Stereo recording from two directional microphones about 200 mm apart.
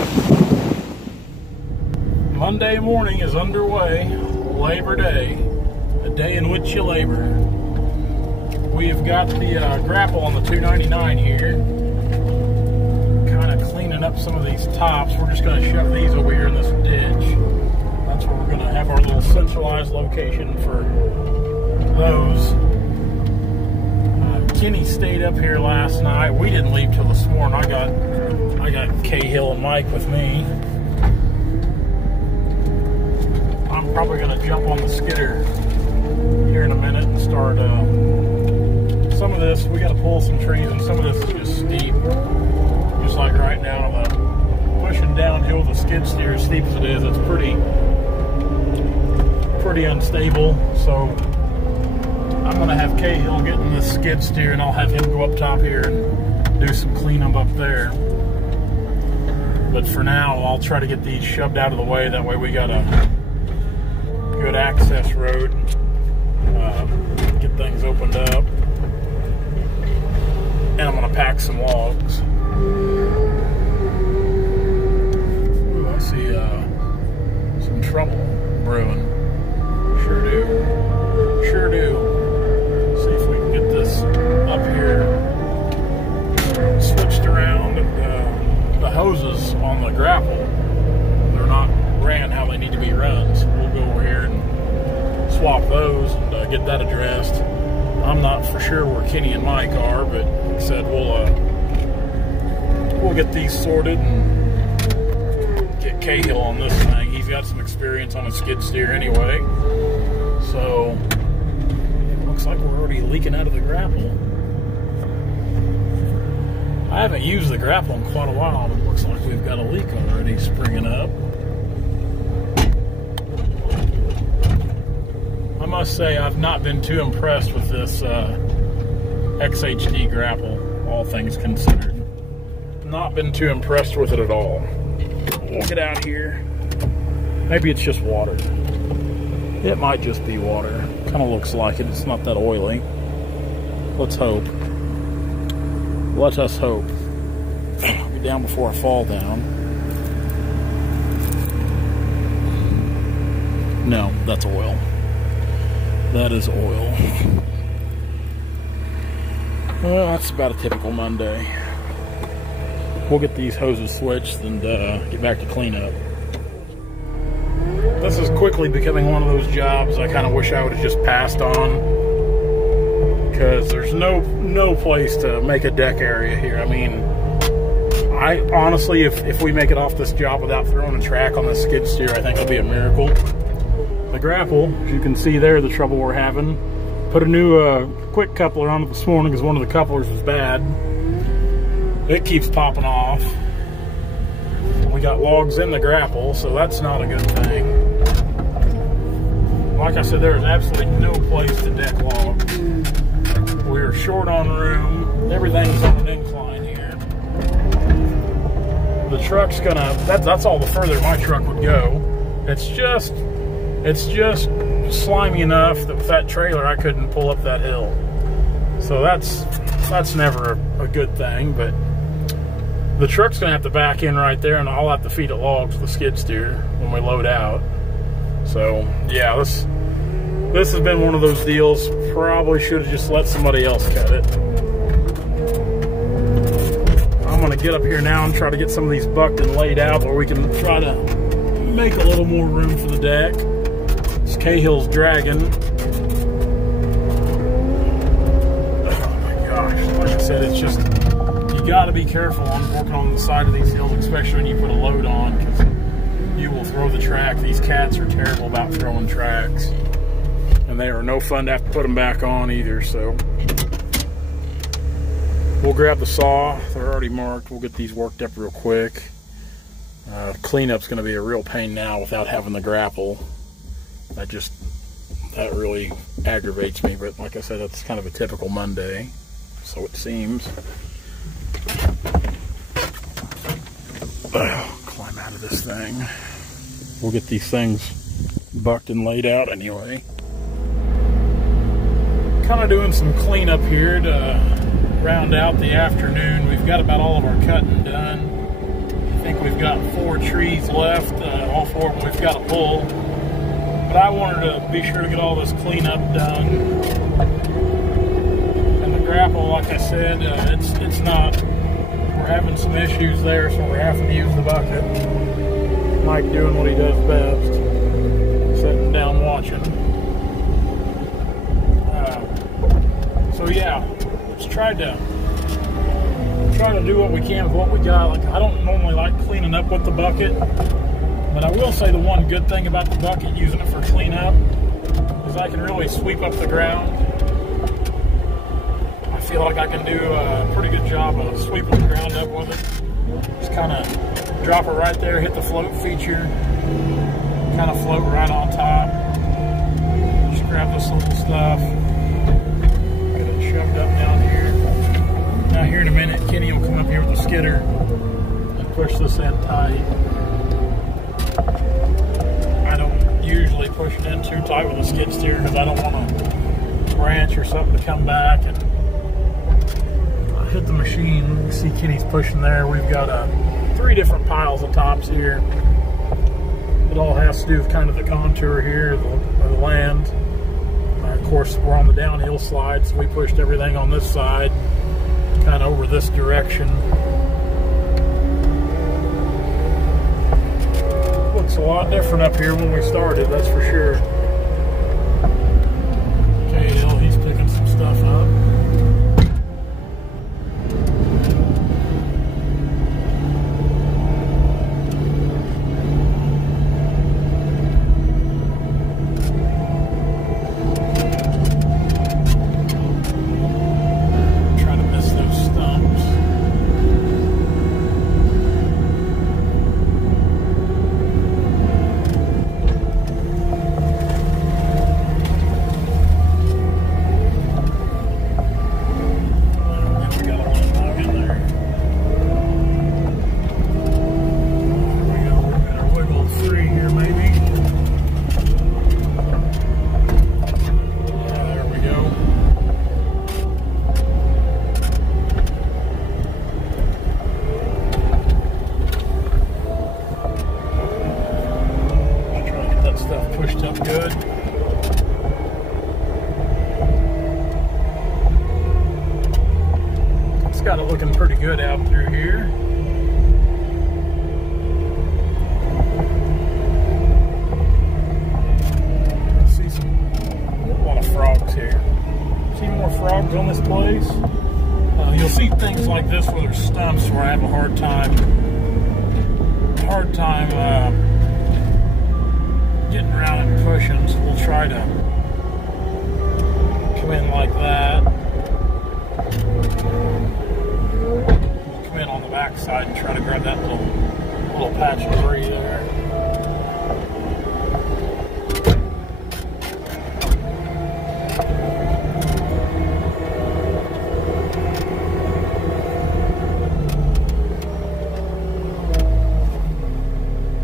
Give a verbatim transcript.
Monday morning is underway. Labor Day, a day in which you labor. We have got the uh, grapple on the two ninety-nine here. Kind of cleaning up some of these tops. We're just going to shove these over here in this ditch. That's where we're going to have our little centralized location for those. Uh, Kenny stayed up here last night. We didn't leave till this morning. I got I got Cahill and Mike with me. I'm probably going to jump on the skidder here in a minute and start uh, some of this. We got to pull some trees, and some of this is just steep. Just like right now, the pushing downhill the skid steer, as steep as it is, it's pretty pretty unstable. So I'm going to have Cahill get in the skid steer, and I'll have him go up top here and do some cleanup up there. But for now, I'll try to get these shoved out of the way. That way we got a good access road. Uh, get things opened up. And I'm going to pack some logs. Ooh, I see uh, some trouble brewing. Sure do. Sure do. See if we can get this up here switched around. And uh, the hoses on the grapple, they're not ran how they need to be run. So we'll go over here and swap those and uh, get that addressed. I'm not for sure where Kenny and Mike are, but like I said, we'll uh, we'll get these sorted and get Cahill on this thing. He's got some experience on a skid steer anyway. So looks like we're already leaking out of the grapple. I haven't used the grapple in quite a while, but it looks like we've got a leak already springing up. I must say I've not been too impressed with this uh, X H D grapple, all things considered. Not been too impressed with it at all. We'll get out here. Maybe it's just water. It might just be water. Kind of looks like it. It's not that oily. Let's hope. Let us hope. I'll be down before I fall down. No, that's oil. That is oil. Well, that's about a typical Monday. We'll get these hoses switched and uh, get back to cleanup. This is quickly becoming one of those jobs I kind of wish I would have just passed on, because there's no no place to make a deck area here. I mean, I honestly, if, if we make it off this job without throwing a track on the skid steer, I think it'll be a miracle. The grapple, as you can see there, the trouble we're having. Put a new uh, quick coupler on it this morning because one of the couplers was bad. It keeps popping off. We got logs in the grapple, so that's not a good thing. Like I said, there is absolutely no place to deck logs. We're short on room. Everything's on an incline here. The truck's gonna, that, that's all the further my truck would go. It's just, it's just slimy enough that with that trailer I couldn't pull up that hill. So that's, that's never a, a good thing, but the truck's gonna have to back in right there, and I'll have to feed it logs with the skid steer when we load out. So yeah, this this has been one of those deals. Probably should have just let somebody else cut it. I'm gonna get up here now and try to get some of these bucked and laid out where we can try to make a little more room for the deck. This Cahill's dragging. Oh my gosh, like I said, it's just, you gotta be careful on working on the side of these hills, especially when you put a load on, because you will throw the track. These cats are terrible about throwing tracks, and they are no fun to have to put them back on either. So we'll grab the saw. They're already marked. We'll get these worked up real quick. Uh, cleanup's going to be a real pain now without having the grapple. That just, that really aggravates me, but like I said, that's kind of a typical Monday, so it seems. Oh, climb out of this thing. We'll get these things bucked and laid out anyway. Kind of doing some cleanup here to round out the afternoon. We've got about all of our cutting done. I think we've got four trees left. Uh, all four of them we've got to pull. But I wanted to be sure to get all this cleanup done. And the grapple, like I said, uh, it's it's not. We're having some issues there, so we're having to use the bucket. Mike doing what he does best, sitting down watching. Uh, so yeah, let's try to try to do what we can with what we got. Like, I don't normally like cleaning up with the bucket. But I will say the one good thing about the bucket, using it for cleanup, is I can really sweep up the ground. I feel like I can do a pretty good job of sweeping the ground up with it. Just kind of drop it right there, hit the float feature, kind of float right on top. Just grab this little stuff, get it shoved up down here. Now here in a minute, Kenny will come up here with the skidder and push this in tight. Usually push it in too tight with a skid steer because I don't want a branch or something to come back and I hit the machine. You see Kenny's pushing there. We've got uh, three different piles of tops here. It all has to do with kind of the contour here of the, of the land. Uh, of course, we're on the downhill slide, so we pushed everything on this side, kind of over this direction. Looks a lot different up here when we started, that's for sure. K L, he's picking some stuff up. Try to miss those stumps. Got it looking pretty good out through here. I see some, a lot of frogs here. See more frogs on this place? Uh, you'll see things like this where there's stumps where I have a hard time, hard time uh, getting around and pushing. So we'll try to come in like that. On the back side and try to grab that little little patch of debris there.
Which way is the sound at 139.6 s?
15° left (ahead or behind).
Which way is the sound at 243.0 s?
25° left (ahead or behind).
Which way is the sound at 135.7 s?
5° left (ahead or behind).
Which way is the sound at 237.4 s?
10° left (ahead or behind).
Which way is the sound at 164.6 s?
40° left (ahead or behind).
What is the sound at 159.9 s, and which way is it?
Speech, 25° left (ahead or behind).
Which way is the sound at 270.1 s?
20° left (ahead or behind).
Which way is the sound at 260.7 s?
20° left (ahead or behind).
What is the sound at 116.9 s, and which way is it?
Speech, 35° left (ahead or behind).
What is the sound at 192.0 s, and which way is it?
Speech, 40° left (ahead or behind).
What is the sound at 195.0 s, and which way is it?
Speech, 40° left (ahead or behind).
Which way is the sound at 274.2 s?
10° left (ahead or behind).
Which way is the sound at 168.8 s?
Centre (ahead or behind).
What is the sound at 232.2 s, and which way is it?
A man's voice, 10° left (ahead or behind).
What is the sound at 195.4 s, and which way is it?
Speech, 25° left (ahead or behind).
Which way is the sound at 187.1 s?
10° left (ahead or behind).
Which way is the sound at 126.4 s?
30° left (ahead or behind).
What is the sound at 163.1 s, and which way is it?
Speech, 10° left (ahead or behind).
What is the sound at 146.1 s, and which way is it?
Speech, 25° left (ahead or behind).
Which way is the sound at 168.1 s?
15° left (ahead or behind).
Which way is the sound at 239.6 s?
Centre (ahead or behind).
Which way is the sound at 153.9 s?
30° left (ahead or behind).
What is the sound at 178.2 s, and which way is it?
Speech, 10° left (ahead or behind).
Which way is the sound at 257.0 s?
25° left (ahead or behind).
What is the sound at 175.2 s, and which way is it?
Speech, 15° left (ahead or behind).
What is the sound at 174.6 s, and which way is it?
Speech, 30° left (ahead or behind).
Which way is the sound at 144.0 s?
25° left (ahead or behind).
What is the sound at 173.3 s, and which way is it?
Speech, 10° left (ahead or behind).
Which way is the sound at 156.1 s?
35° left (ahead or behind).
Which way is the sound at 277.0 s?
5° left (ahead or behind).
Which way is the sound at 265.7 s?
15° left (ahead or behind).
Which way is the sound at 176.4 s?
5° right (ahead or behind).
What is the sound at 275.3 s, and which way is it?
Speech, 40° left (ahead or behind).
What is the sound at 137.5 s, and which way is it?
Speech, 10° left (ahead or behind).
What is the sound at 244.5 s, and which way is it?
Speech, 25° left (ahead or behind).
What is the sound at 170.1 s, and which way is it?
Speech, 10° left (ahead or behind).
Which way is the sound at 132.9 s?
Centre (ahead or behind).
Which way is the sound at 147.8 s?
30° left (ahead or behind).